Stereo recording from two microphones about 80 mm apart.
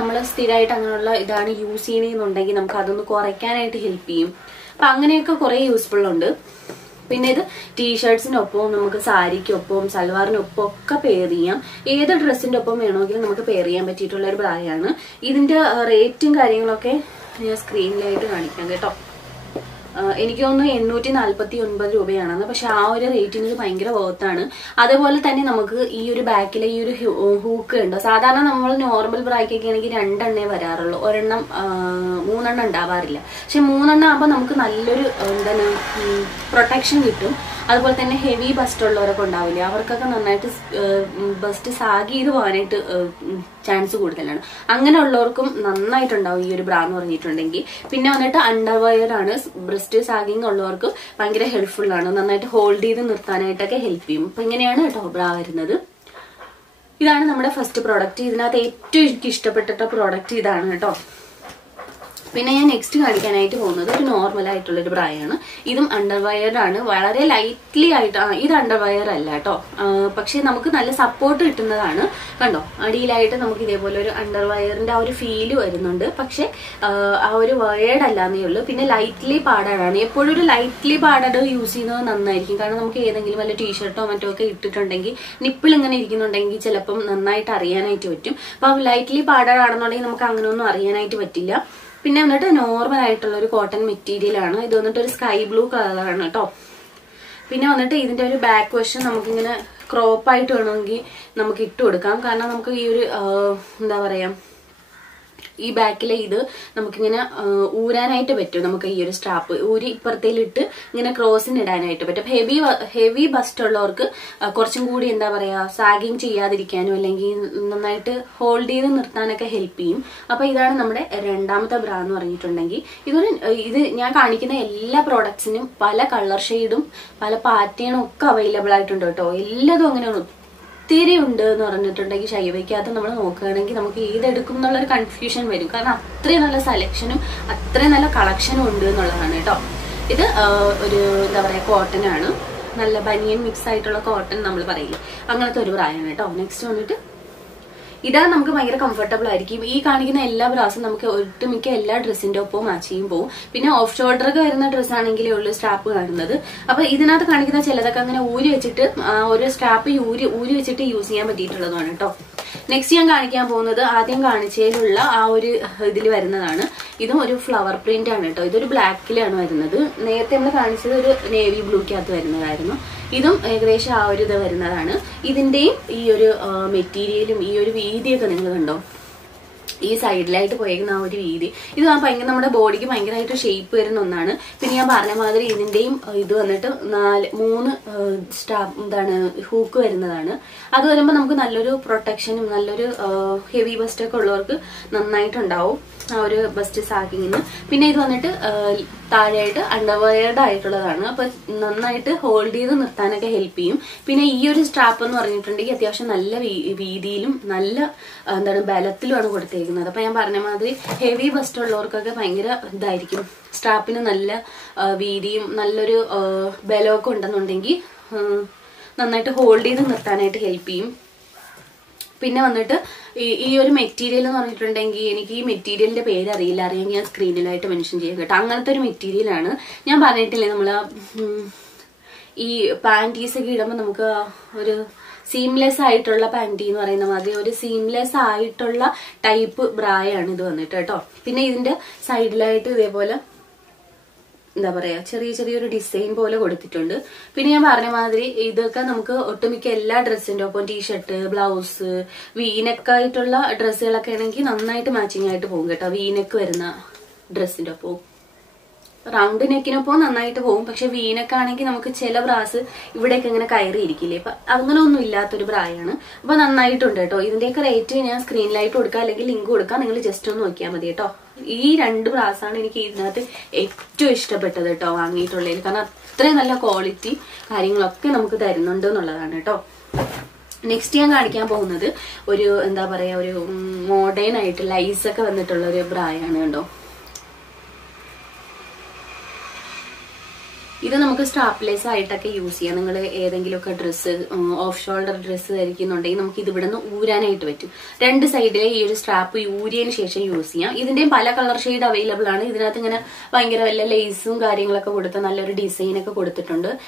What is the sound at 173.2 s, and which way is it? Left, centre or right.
A woman's voice, centre.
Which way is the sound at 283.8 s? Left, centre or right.
Centre.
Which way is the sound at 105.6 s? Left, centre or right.
Centre.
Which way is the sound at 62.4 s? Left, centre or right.
Centre.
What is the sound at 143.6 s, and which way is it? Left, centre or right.
A woman's voice, centre.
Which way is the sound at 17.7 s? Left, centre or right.
Centre.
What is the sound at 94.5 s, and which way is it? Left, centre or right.
Speech, centre.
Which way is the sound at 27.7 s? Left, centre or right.
Centre.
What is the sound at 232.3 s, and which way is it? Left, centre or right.
A woman's voice, centre.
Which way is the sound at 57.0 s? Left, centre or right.
Centre.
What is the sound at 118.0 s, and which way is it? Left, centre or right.
A woman's voice, centre.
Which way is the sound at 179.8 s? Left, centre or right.
Centre.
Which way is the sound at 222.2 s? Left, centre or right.
Centre.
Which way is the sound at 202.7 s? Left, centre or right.
Centre.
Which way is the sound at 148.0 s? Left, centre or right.
Centre.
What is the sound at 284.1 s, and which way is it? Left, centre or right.
A woman's voice, centre.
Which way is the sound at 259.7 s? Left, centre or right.
Centre.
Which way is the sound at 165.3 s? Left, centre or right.
Centre.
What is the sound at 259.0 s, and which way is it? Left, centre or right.
A woman's voice, centre.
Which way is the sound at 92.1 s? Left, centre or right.
Centre.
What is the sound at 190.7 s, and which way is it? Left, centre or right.
A woman's voice, centre.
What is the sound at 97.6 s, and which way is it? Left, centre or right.
Speech, centre.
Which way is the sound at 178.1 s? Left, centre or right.
Centre.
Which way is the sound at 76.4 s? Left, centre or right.
Centre.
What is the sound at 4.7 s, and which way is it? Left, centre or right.
A woman's voice, centre.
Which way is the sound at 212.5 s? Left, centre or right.
Centre.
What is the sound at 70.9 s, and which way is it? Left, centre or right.
Speech, centre.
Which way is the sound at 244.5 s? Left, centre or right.
Centre.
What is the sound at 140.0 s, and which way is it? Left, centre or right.
Speech, centre.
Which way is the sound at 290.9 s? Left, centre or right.
Centre.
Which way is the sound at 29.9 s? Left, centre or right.
Centre.